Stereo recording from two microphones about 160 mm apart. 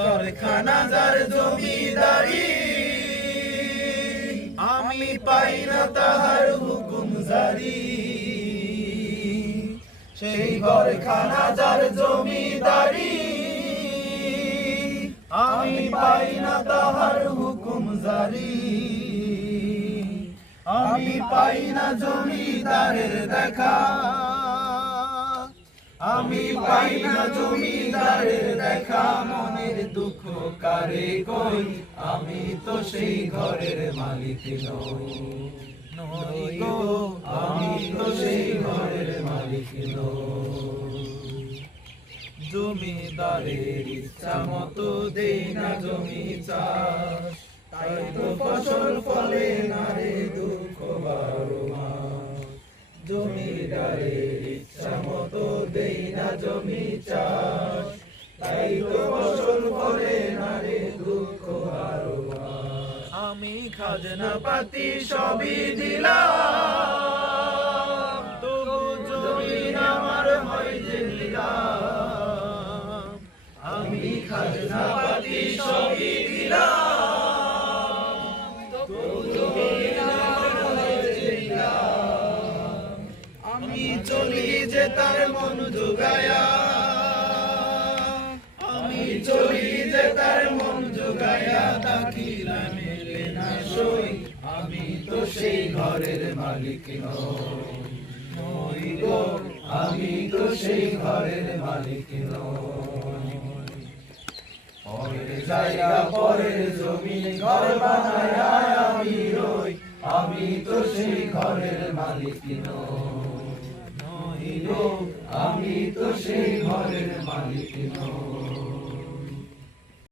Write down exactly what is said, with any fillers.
খানাদার জমিদারি আমি পাই না তাহার হুকুম জারি সেই ঘর খানাদার জমিদারি আমি পাই না তাহার হুকুম জারি আমি পাই না জমিদারের দেখা আমি পাই না জমিদারের দেখা মনের দুঃখ কারে কই আমি তো সেই ঘরের মালিক নই গো আমি তো সেই ঘরের মালিক নই জমিদারের ইচ্ছা মতো দেই না জমি চাষ তাই তো ফসল ফলে না রে দুঃখ বারো মাস জমিদারের ইচ্ছা মতো দেই না জমি চাষ তাই তো ফসল ফলে না রে দুঃখ বারো মাস আমি খাজনা পাতি সবই দিলাম তবু জমিন আমার হয় যে নিলাম আমি খাজনা পাতি সবই দিলাম আমি চলি যে তার মন জোগায়া আমি চলি যে তার মন জোগায়া তাকিলা মেলে না সই আমি তো সেই ঘরের মালিক নই গো আমি তো সেই ঘরের মালিক নই পরের জায়গা পরের জমি ঘর বানায়া আমি রই আমি তো সেই ঘরের মালিক নই গো আমি তো সেই ঘরের মালিক নই।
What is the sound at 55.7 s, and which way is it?
Mantra, 20° right (ahead or behind).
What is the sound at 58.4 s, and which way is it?
Chant, 40° right (ahead or behind).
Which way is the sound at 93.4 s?
80° left.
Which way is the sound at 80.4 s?
40° left (ahead or behind).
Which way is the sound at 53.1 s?
55° right (ahead or behind).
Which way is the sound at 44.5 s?
35° right (ahead or behind).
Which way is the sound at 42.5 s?
40° right (ahead or behind).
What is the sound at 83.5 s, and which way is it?
Chant, 60° left (ahead or behind).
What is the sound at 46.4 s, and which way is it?
Chant, 45° right (ahead or behind).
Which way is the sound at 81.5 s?
55° left (ahead or behind).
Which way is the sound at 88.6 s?
60° left (ahead or behind).